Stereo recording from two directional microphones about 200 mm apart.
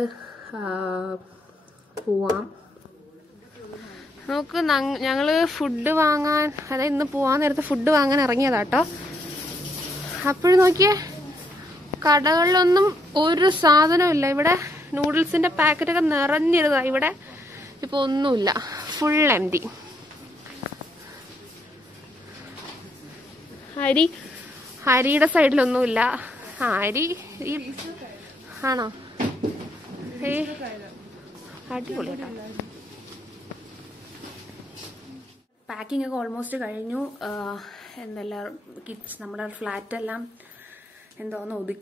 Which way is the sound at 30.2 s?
10° right (ahead or behind).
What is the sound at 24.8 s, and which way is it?
A woman's voice, 10° right (ahead or behind).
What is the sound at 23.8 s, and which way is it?
A woman's voice, 5° left (ahead or behind).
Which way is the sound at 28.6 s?
20° right (ahead or behind).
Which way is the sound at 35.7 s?
5° right (ahead or behind).